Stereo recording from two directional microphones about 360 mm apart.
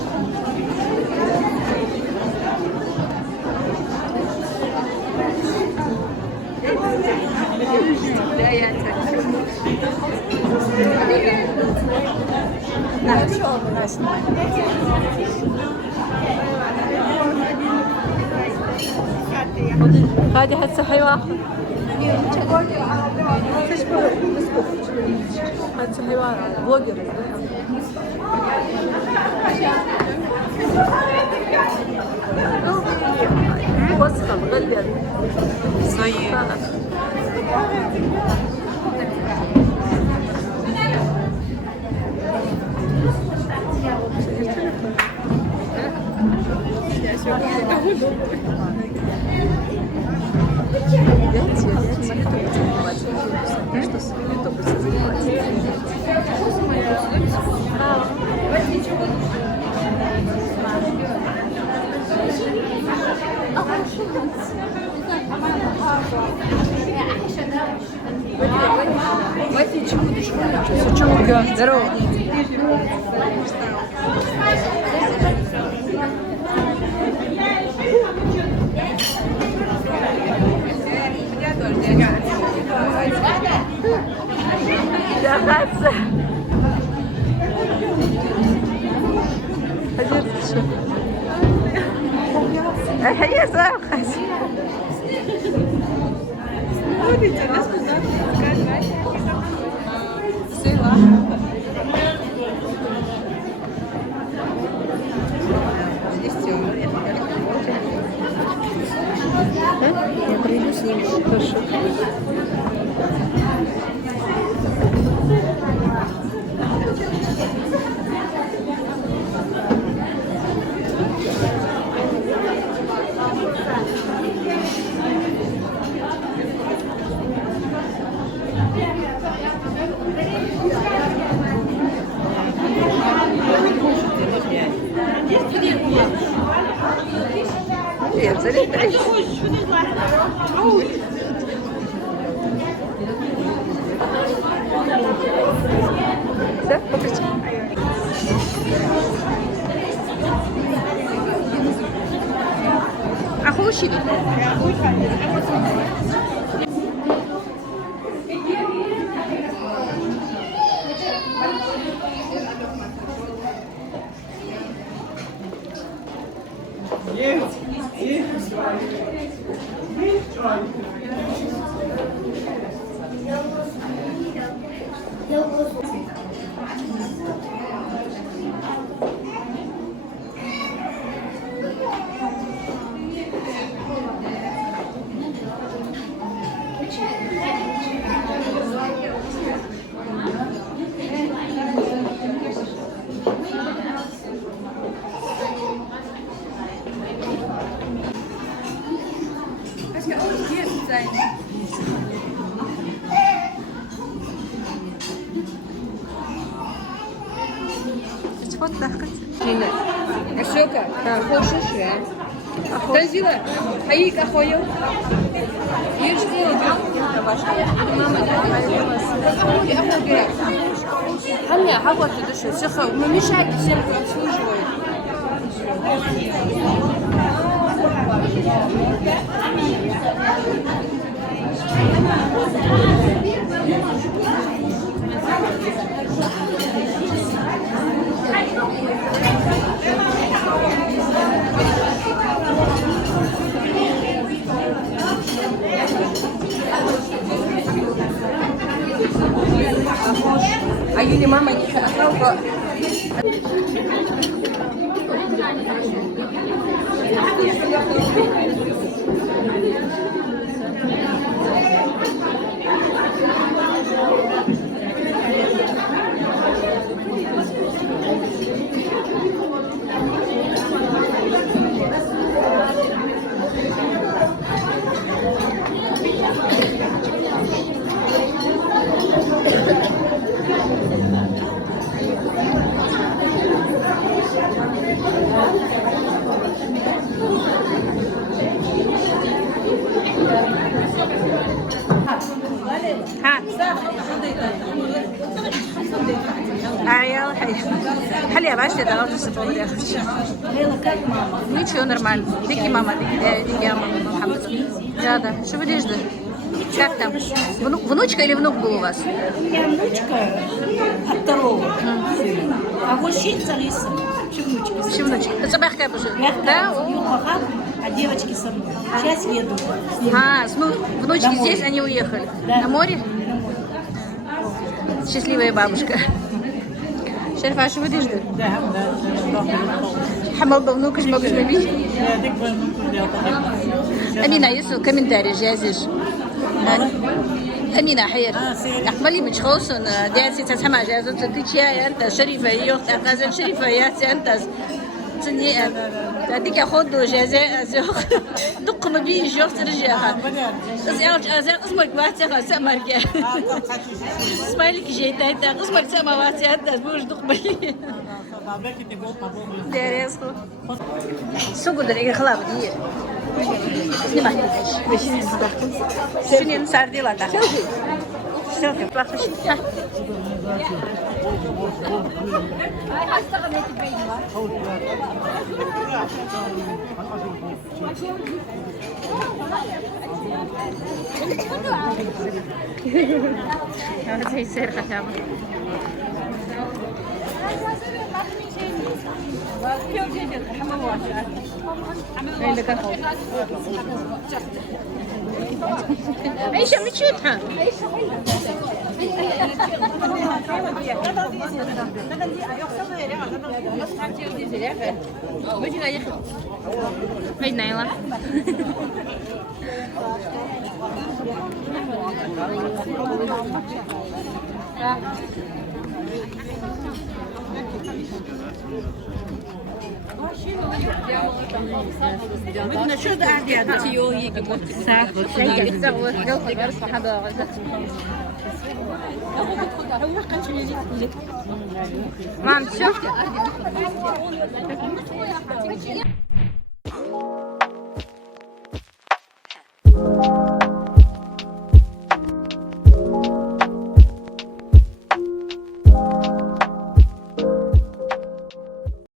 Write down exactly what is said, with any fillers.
هذه هسه حلوة. هسه حلوة بوقر. وسخة مغلية. صحيح. Чудо, здорово. Яхаться. Одержишь. Я захожу. Смотрите, нас куда-то сказать. Сила. Я приду с ними. Хорошо. Нет, залетай. Все, покричи. Ахушили? Нет, нет, هنا الشوكة خوشش تنزيله حييك أخويا يرجع هلا حاول تدش الشخة ومش عارف شو شوي Ayun ni mama, hindi sa asaw ko. Хали, бачите, да, уже собрали. Ничего, нормально. Вики, мама, Вики, мама. Да, да. Что вы держите? Как там? Вну, внучка или внук был у вас? У меня внучка от второго сына. А вот щенца Лиса. Внучка. Внучка. Это мягкая уже? Да? А девочки со мной. Сейчас еду. А, ну, внучки домой. Здесь, они уехали? Да. На море? На море. Счастливая бабушка. Шерифа, что вы держите? Да, да. Хамал бы внука, ж могу жмобить? Амина, есть комментарий, я здесь. أمينة حير أقبلي مشخوصن دياسي تسمع جازم تتيجي أنت شريفة يوخت أقازم شريفة ياسي أنت تني هذيك أخذوا جزاء زوخ دق مبين جوخ ترجعها بس يعرف أزاق اسمك واتسا سمر كه اسمعلك جيتاي تا اسمك سما واتسا أنت بوش دق بلي ديريسكو سوق دري خلاص دير سنبحكي شنو نساردي لا تاع شوفي بلاصه شي هذا يصير خشابه عيشة متشوتها هاي نايلة بدنا شو ده قاعد يعطي يوهي ساعة وتساعد يتزور جوه جرس حدا غزة مام شوف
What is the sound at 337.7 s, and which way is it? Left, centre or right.
A woman's voice, centre.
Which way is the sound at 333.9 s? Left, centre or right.
Centre.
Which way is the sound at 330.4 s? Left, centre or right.
Centre.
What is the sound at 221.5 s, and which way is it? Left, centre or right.
Speech, centre.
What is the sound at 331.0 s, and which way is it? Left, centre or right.
A woman's voice, centre.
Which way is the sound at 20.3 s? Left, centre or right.
Centre.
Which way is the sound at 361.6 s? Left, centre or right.
Centre.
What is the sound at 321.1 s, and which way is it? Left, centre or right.
A woman's voice, centre.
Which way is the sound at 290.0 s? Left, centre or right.
Centre.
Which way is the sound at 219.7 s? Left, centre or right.
Left.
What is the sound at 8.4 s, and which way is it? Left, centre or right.
Chatter, left.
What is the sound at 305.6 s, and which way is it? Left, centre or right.
A woman's voice, centre.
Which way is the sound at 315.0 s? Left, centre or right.
Centre.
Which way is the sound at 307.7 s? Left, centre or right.
Centre.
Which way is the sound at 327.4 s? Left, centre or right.
Centre.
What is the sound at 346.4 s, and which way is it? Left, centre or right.
A woman's voice, centre.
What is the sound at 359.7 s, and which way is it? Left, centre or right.
A woman's voice, centre.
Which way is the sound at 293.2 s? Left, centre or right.
Centre.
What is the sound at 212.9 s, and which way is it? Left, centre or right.
A woman's voice, left.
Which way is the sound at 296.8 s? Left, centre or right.
Centre.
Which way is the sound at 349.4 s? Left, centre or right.
Centre.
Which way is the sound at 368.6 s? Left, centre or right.
Centre.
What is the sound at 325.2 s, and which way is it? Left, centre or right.
A woman's voice, centre.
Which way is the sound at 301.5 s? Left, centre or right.
Centre.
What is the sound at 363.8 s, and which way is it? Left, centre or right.
A woman's voice, centre.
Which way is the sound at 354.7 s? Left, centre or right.
Centre.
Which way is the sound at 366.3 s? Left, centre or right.
Centre.